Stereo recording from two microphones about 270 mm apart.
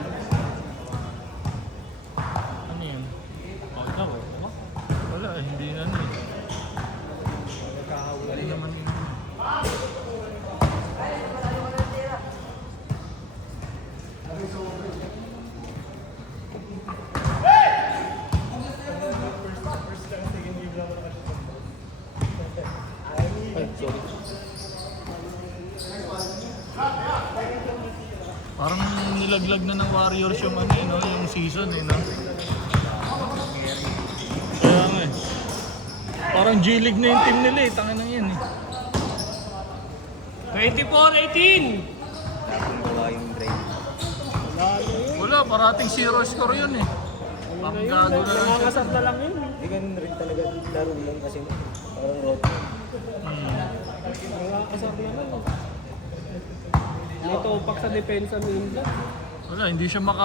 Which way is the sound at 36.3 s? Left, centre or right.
Right.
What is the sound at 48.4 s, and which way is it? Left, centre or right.
Speech, left.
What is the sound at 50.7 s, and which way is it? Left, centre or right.
A man's voice, left.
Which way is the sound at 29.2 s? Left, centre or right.
Left.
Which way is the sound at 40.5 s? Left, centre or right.
Centre.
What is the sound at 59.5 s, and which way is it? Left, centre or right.
Speech, centre.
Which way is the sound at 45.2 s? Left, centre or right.
Centre.